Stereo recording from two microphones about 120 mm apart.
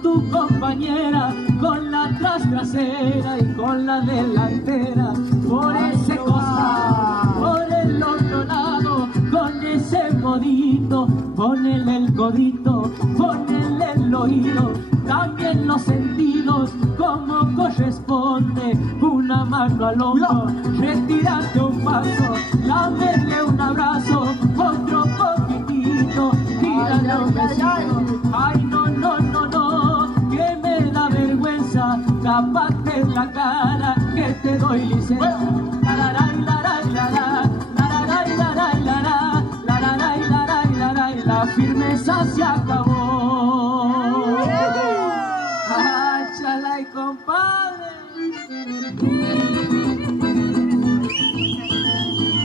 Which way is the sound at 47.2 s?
35° left (ahead or behind).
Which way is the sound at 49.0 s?
40° left (ahead or behind).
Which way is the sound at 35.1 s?
40° left (ahead or behind).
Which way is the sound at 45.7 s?
40° left (ahead or behind).